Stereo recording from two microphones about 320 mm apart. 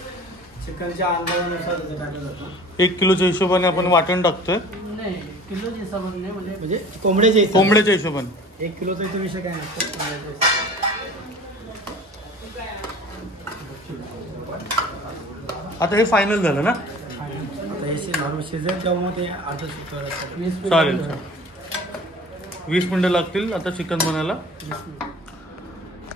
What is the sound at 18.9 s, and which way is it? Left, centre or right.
Speech, centre.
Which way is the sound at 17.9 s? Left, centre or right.
Centre.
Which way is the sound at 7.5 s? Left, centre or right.
Centre.